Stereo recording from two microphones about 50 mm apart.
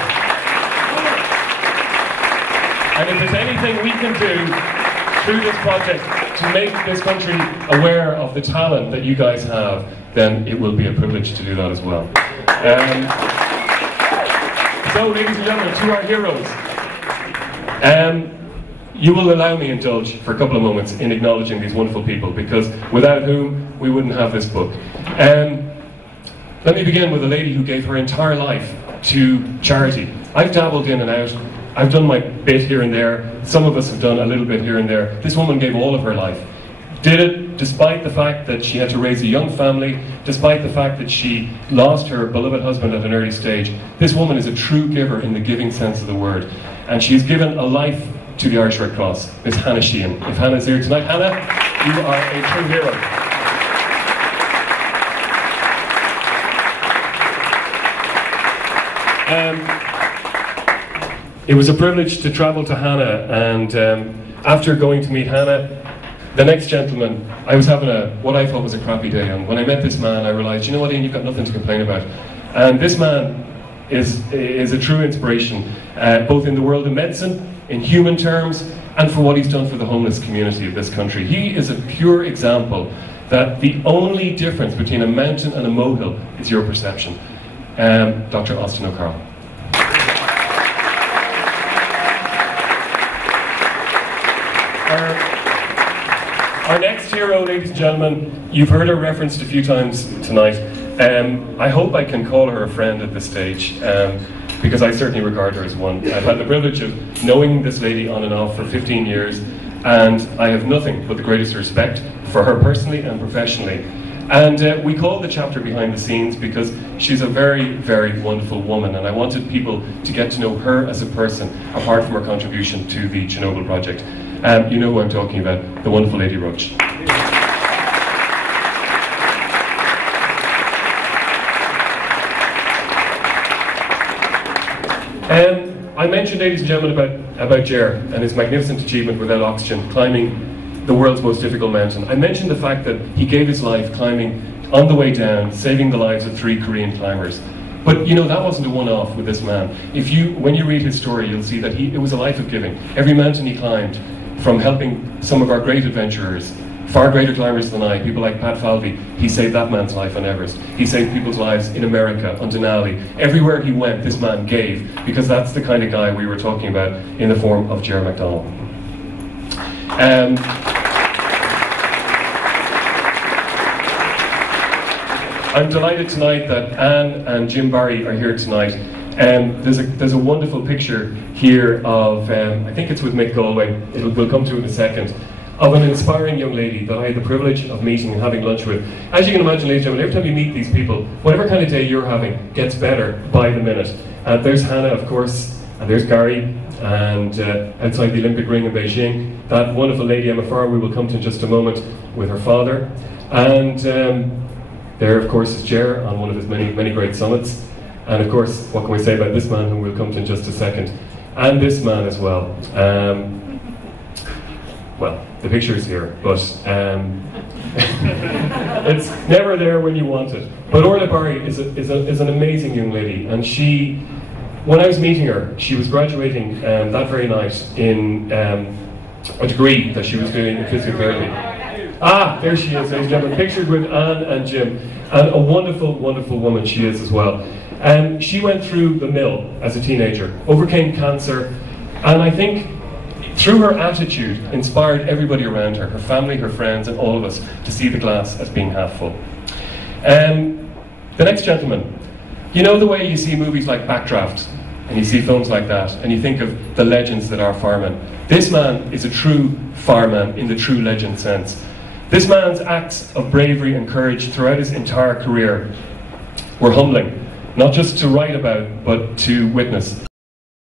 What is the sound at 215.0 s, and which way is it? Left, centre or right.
A man's voice, right.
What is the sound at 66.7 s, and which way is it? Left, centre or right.
Speech, right.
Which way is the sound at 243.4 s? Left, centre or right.
Right.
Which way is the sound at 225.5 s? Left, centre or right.
Right.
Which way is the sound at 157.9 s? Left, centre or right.
Right.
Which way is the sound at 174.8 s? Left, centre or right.
Left.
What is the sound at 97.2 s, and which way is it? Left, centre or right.
Speech, left.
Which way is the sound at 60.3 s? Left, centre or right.
Left.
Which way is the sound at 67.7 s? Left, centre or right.
Right.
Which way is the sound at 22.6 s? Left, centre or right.
Right.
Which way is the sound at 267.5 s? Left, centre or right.
Right.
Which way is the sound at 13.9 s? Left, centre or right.
Left.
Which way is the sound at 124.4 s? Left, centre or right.
Right.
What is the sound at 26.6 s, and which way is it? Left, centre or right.
A man's voice, right.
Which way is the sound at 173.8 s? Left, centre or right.
Left.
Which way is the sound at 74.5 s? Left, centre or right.
Right.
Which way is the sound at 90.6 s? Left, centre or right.
Left.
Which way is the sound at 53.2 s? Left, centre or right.
Left.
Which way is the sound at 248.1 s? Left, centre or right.
Right.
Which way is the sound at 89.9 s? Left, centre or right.
Left.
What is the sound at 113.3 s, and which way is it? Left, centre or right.
A man's voice, right.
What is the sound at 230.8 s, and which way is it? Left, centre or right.
A man's voice, right.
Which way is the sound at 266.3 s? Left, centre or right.
Right.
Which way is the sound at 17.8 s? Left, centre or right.
Right.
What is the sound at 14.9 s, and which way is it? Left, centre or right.
A man's voice, right.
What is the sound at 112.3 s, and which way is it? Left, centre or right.
A man's voice, right.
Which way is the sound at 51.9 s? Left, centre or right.
Right.